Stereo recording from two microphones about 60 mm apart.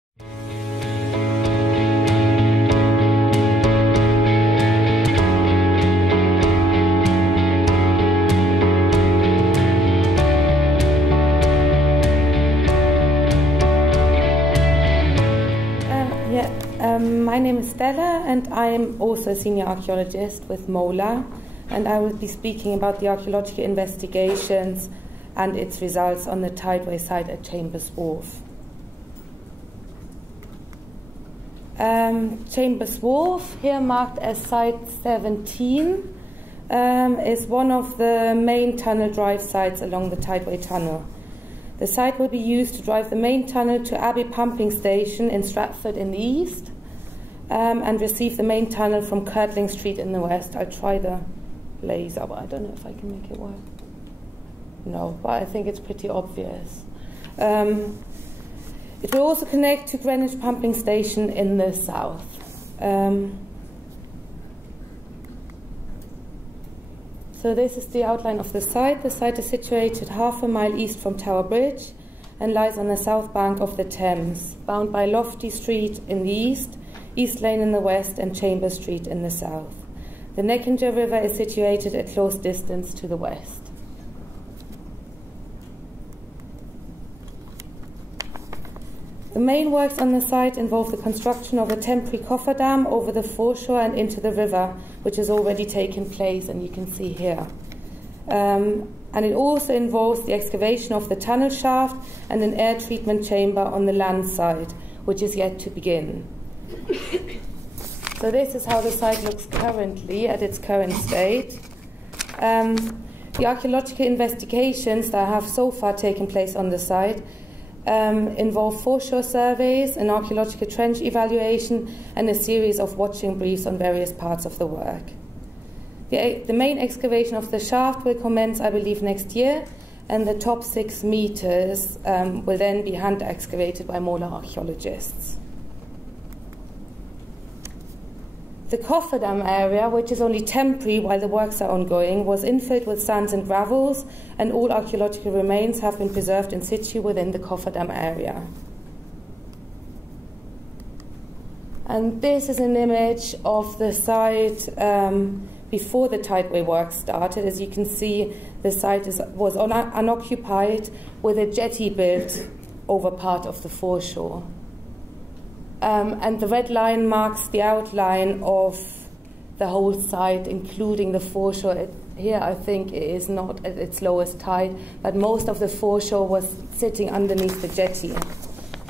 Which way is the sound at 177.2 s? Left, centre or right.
Right.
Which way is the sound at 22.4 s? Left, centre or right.
Right.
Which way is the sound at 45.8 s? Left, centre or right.
Centre.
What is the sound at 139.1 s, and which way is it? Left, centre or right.
A woman's voice, centre.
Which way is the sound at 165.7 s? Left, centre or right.
Right.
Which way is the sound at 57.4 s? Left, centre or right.
Right.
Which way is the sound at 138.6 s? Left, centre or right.
Right.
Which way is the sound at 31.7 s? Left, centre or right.
Right.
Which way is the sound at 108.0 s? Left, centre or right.
Centre.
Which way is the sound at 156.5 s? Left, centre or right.
Right.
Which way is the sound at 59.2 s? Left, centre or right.
Right.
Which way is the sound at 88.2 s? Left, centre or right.
Right.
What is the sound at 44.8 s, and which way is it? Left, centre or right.
A woman's voice, right.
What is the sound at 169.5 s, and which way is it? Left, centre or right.
A woman's voice, centre.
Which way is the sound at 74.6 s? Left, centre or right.
Centre.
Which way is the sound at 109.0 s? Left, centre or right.
Centre.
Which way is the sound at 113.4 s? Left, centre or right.
Right.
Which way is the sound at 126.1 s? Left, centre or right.
Right.